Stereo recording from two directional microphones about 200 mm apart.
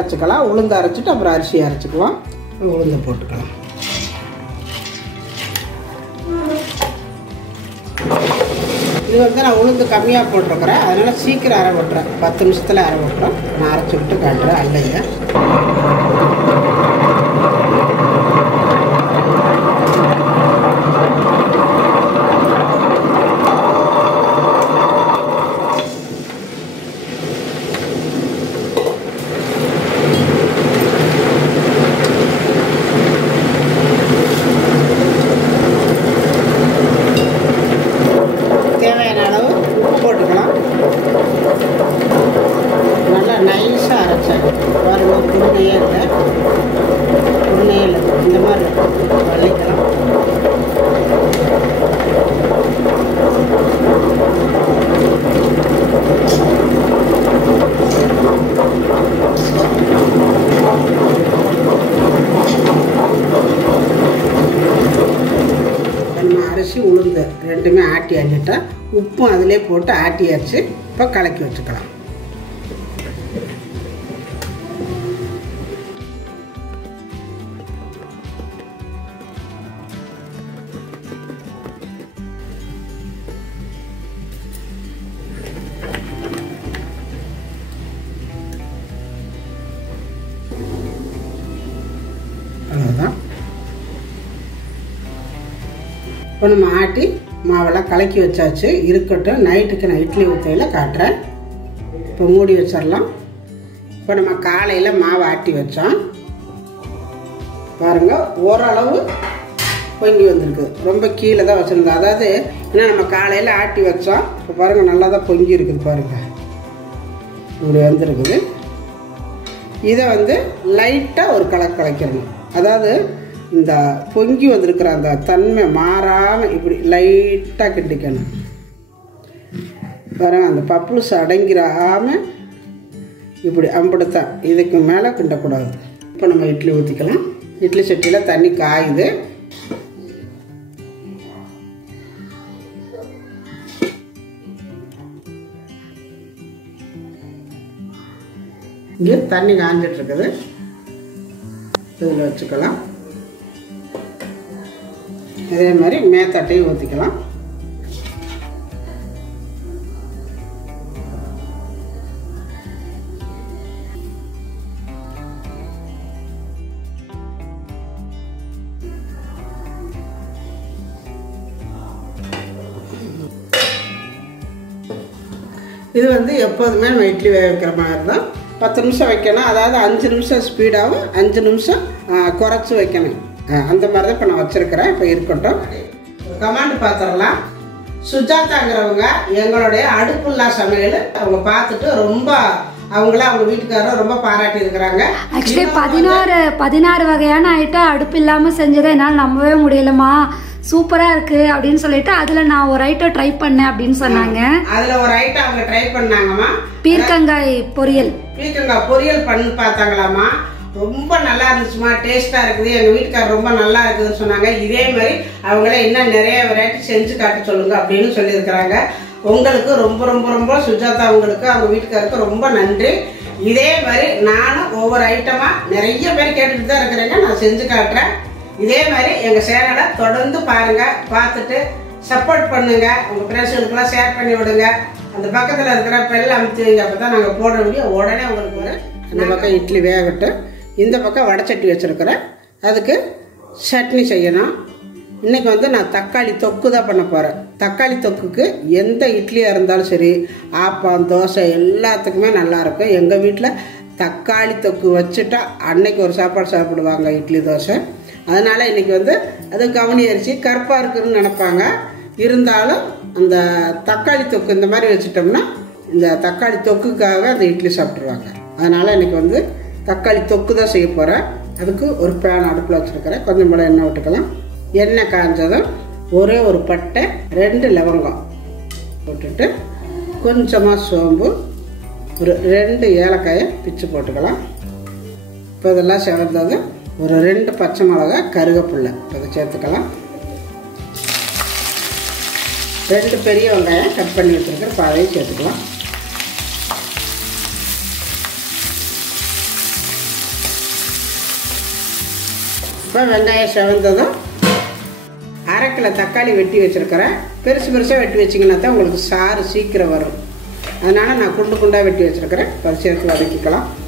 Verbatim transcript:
அரைச்சிக்கலாம். உளுந்து அரைச்சிட்டு அப்புறம் அரிசி அரைச்சிக்குவோம். உளுந்தை போட்டுக்கலாம். இது வந்து நான் உளுந்து கம்மியாக போட்டிருக்கிறேன், அதனால் சீக்கிரம் அரை விட்டுறேன். பத்து நிமிஷத்தில் அரை விட்டுறோம். நான் அரைச்சி விட்டு காட்டுறேன். அல்லைங்க நைஸாக அரைச்சேன். வேறு ஒரு குருணையே இல்லை, குருணையே இல்லை. இந்த மாதிரி வளைக்கலாம். நம்ம அரிசி உளுந்து ரெண்டுமே ஆட்டி அள்ளிட்டேன். உப்பும் அதிலே போட்டு ஆட்டியாச்சு. இப்போ கலக்கி வச்சுக்கலாம். அவ்வளோதான். இப்போ நம்ம ஆட்டி மாவெல்லாம் கலக்கி வச்சாச்சு. இருக்கட்டும், நைட்டுக்கு நான் இட்லி ஊற்றையில் காட்டுறேன். இப்போ மூடி வச்சிடலாம். இப்போ நம்ம காலையில் மாவை ஆட்டி வச்சோம் பாருங்கள். ஓரளவு பொங்கி வந்திருக்கு. ரொம்ப கீழே தான் வச்சுருந்தோம். அதாவது ஏன்னா நம்ம காலையில் ஆட்டி வச்சோம். இப்போ பாருங்கள் நல்லா தான் பொங்கி இருக்குது பாருங்கள். இப்படி வந்துருக்குது. இதை வந்து லைட்டாக ஒரு கலக்கு கலக்கிடணும். அதாவது இந்த பொங்கி வந்திருக்கிற அந்த தன்மை மாறாமல் இப்படி லைட்டாக கிண்டிக்கணும். பாருங்க, அந்த பப்புளுஸ் அடங்கிடாமல் இப்படி அம்பிடுத்தான். இதுக்கு மேலே கிண்டக்கூடாது. இப்போ நம்ம இட்லி ஊற்றிக்கலாம். இட்லி சட்டியில் தண்ணி காயுது. இங்கே தண்ணி காஞ்சிட்ருக்குது. இதில் வச்சுக்கலாம். இதே மாதிரி மேத்தட்டையும் ஊற்றிக்கலாம். இது வந்து எப்போதுமே நம்ம இட்லி வேக வைக்கிற மாதிரி தான். பத்து நிமிஷம் வைக்கணும். அதாவது அஞ்சு நிமிஷம் ஸ்பீடாகவும் அஞ்சு நிமிஷம் குறைச்சி வைக்கணும். அந்த மாதிரி தான் இப்போ நான் வச்சுருக்கிறேன். இப்போ இருக்கட்டும். கமெண்ட் பார்த்துடலாம். சுஜாதாங்கிறவங்க எங்களுடைய அடுப்புல்லா சமையல் அவங்க பார்த்துட்டு ரொம்ப அவங்கள அவங்க வீட்டுக்காரரும் ரொம்ப பாராட்டி இருக்கிறாங்க. ஆக்சுவலி பதினாறு பதினாறு வகையான ஐட்டம் அடுப்பு இல்லாமல் செஞ்சதை என்னால் நம்பவே முடியலமா, சூப்பராக இருக்கு அப்படின்னு சொல்லிட்டு அதில் நான் ஒரு ஐட்டம் ட்ரை பண்ணேன் அப்படின்னு சொன்னாங்க. அதில் ஒரு ஐட்டம் அவங்க ட்ரை பண்ணாங்கம்மா, பீர்க்கங்காய் பொரியல். பீர்க்கங்காய் பொரியல் பண்ணி பார்த்தாங்களாமா, ரொம்ப நல்லா இருந்துச்சுமா, டேஸ்டா இருக்குது, எங்க வீட்டுக்காரர் ரொம்ப நல்லா இருக்குதுன்னு சொன்னாங்க. இதே மாதிரி அவங்கள இன்னும் நிறைய வெரைட்டி செஞ்சு காட்ட சொல்லுங்க அப்படின்னு சொல்லியிருக்கிறாங்க. உங்களுக்கு ரொம்ப ரொம்ப ரொம்ப சுஜாதா உங்களுக்கு அவங்க வீட்டுக்காருக்கு ரொம்ப நன்றி. இதே மாதிரி நானும் ஒவ்வொரு ஐட்டமா நிறைய பேர் கேட்டுட்டு தான் இருக்கிறேங்க, நான் செஞ்சு காட்டுறேன். இதே மாதிரி எங்க சேனலை தொடர்ந்து பாருங்க, பார்த்துட்டு சப்போர்ட் பண்ணுங்க, உங்க ஃப்ரெண்ட்ஸுகளுக்கெல்லாம் ஷேர் பண்ணி விடுங்க. அந்த பக்கத்தில் இருக்கிற பெல் அமைச்சுங்க, அப்பதான் நாங்கள் போடுற வீடியோ உடனே உங்களுக்கு வரும். அந்த பக்கம் இட்லி வேகட்டும், இந்த பக்கம் வடைச்சட்டி வச்சுருக்கிறேன், அதுக்கு சட்னி செய்யணும். இன்றைக்கி வந்து நான் தக்காளி தொக்கு தான் பண்ண போகிறேன். தக்காளி தொக்குக்கு எந்த இட்லியாக இருந்தாலும் சரி, ஆப்பம் தோசை எல்லாத்துக்குமே நல்லாயிருக்கும். எங்கள் வீட்டில் தக்காளி தொக்கு வச்சுட்டா அன்னைக்கு ஒரு சாப்பாடு சாப்பிடுவாங்க, இட்லி தோசை. அதனால் இன்றைக்கி வந்து அது கவுனி அரிசி கருப்பாக இருக்குதுன்னு நினைப்பாங்க. இருந்தாலும் அந்த தக்காளி தொக்கு இந்த மாதிரி வச்சுட்டோம்னா இந்த தக்காளி தொக்குக்காக அந்த இட்லி சாப்பிட்ருவாங்க. அதனால் இன்றைக்கி வந்து தக்காளி தொக்கு தான் செய்ய போகிறேன். அதுக்கு ஒரு பேன் அடுப்பில் வச்சுருக்கிறேன். கொஞ்சம் போல எண்ணெய் விட்டுக்கலாம். எண்ணெய் காய்ஞ்சதும் ஒரே ஒரு பட்டை, ரெண்டு லவங்கம் போட்டுட்டு கொஞ்சமாக சோம்பு, ஒரு ரெண்டு ஏலக்காயை பிச்சு போட்டுக்கலாம். இப்போ இதெல்லாம் சேர்ந்தது ஒரு ரெண்டு பச்சை மிளகா, கருவேப்பிலை அதை சேர்த்துக்கலாம். ரெண்டு பெரிய வெங்காயம் கட் பண்ணி வச்சுருக்கிற பாதையும் சேர்த்துக்கலாம். இப்போ வெங்காயம் செவந்ததும் அரை கிலோ தக்காளி வெட்டி வச்சுருக்கிறேன். பெருசு பெருசாக வெட்டி வச்சிங்கன்னா தான் உங்களுக்கு சாறு சீக்கிரம் வரும். அதனால் நான் குண்டு குண்டாக வெட்டி வச்சுருக்கிறேன். பரிசு வதக்கிக்கலாம்.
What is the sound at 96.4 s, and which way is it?
A woman's voice, 55° right (ahead or behind).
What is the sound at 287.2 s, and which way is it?
Speech, 50° right (ahead or behind).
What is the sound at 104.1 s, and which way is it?
A woman's voice, 45° right (ahead or behind).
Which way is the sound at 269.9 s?
50° right (ahead or behind).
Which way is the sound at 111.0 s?
50° right (ahead or behind).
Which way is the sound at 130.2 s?
40° right (ahead or behind).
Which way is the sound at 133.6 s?
40° right (ahead or behind).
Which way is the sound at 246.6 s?
45° right (ahead or behind).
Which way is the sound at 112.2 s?
50° right (ahead or behind).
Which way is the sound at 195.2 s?
Centre (ahead or behind).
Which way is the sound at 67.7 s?
55° right (ahead or behind).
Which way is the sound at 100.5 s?
55° right (ahead or behind).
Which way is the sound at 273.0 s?
50° right (ahead or behind).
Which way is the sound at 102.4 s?
50° right (ahead or behind).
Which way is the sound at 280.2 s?
45° right (ahead or behind).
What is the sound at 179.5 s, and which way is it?
Speech, 35° right (ahead or behind).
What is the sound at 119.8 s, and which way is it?
A woman's voice, 45° right (ahead or behind).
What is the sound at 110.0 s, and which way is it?
Speech, 35° right (ahead or behind).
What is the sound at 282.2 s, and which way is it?
Speech, 50° right (ahead or behind).